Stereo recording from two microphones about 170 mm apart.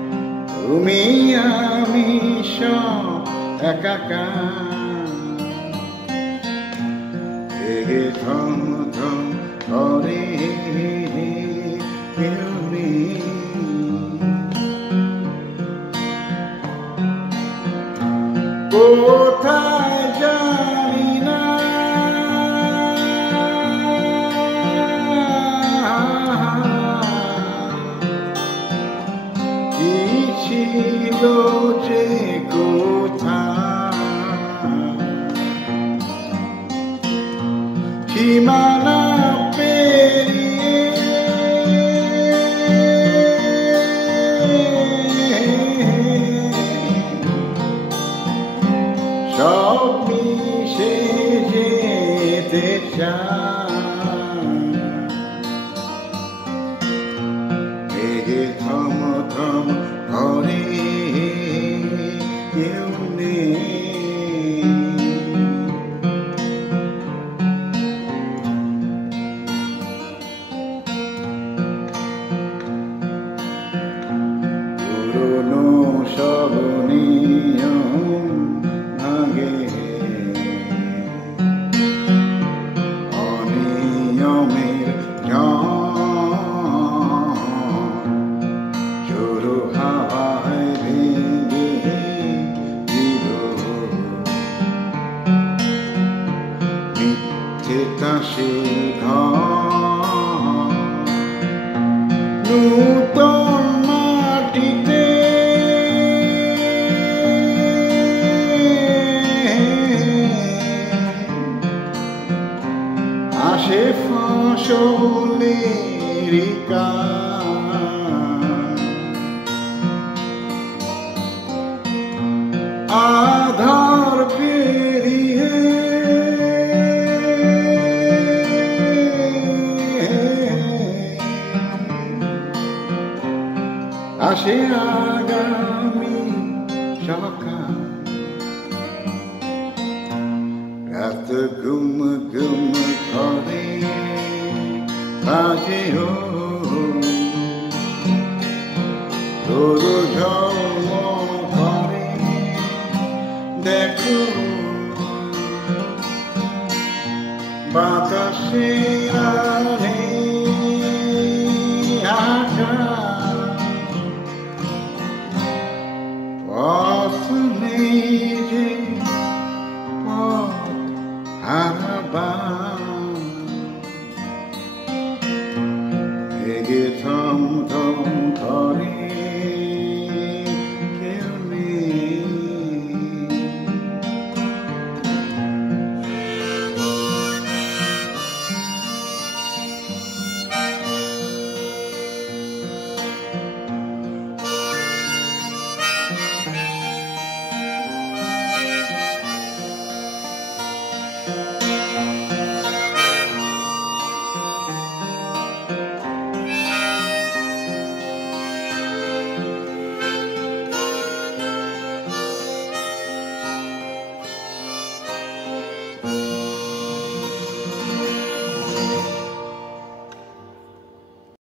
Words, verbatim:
তুমি আমি সব একাকার, এগে থম থম করে কোথায় জানি না, কি ছিল যে কোথায় সীমানা সব মিশে যেতে চায়, মেঘে থম থম ঘরে কেউ নেই। পুরনো সব নিয়ম ভাঙে, অনিয়মের ঝোড়ো হাওয়ায় ভেঙে দিল মিথ্যে তাসের ঘর, নূতন মাটিতে আসে ফসলের কাজ, আধার পেরিয়ে আসে আগামী সকাল, রাত ঘুম ঘুম করে বাজে তোর ঝলম করে দেখো, বাতাসে আনে আকাশ, পথ নেই যে পথ হারাবার, মেঘে থম থম করে কেউ নেই।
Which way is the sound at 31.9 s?
Centre (ahead or behind).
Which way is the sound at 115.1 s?
Centre (ahead or behind).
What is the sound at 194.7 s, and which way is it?
Harmonica, centre (ahead or behind).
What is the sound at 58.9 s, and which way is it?
Music, 25° right (ahead or behind).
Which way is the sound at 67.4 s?
25° right (ahead or behind).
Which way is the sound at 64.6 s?
25° right (ahead or behind).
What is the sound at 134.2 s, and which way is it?
Music, 10° right (ahead or behind).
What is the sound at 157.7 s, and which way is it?
Music, 10° right (ahead or behind).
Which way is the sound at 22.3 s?
10° right (ahead or behind).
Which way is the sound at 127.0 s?
25° right (ahead or behind).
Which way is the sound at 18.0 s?
30° right (ahead or behind).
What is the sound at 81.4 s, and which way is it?
Music, 25° right (ahead or behind).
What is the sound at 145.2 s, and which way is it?
Music, 10° left (ahead or behind).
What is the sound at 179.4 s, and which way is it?
Music, 5° right (ahead or behind).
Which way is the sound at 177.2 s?
5° right (ahead or behind).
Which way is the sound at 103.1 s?
10° right (ahead or behind).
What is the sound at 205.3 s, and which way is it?
Music, 25° right (ahead or behind).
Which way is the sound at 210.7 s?
5° left (ahead or behind).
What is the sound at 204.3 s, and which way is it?
Music, 5° right (ahead or behind).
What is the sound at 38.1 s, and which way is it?
Music, centre (ahead or behind).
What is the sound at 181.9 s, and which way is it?
Music, centre (ahead or behind).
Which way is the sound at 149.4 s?
30° right (ahead or behind).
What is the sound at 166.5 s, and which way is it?
Music, 5° right (ahead or behind).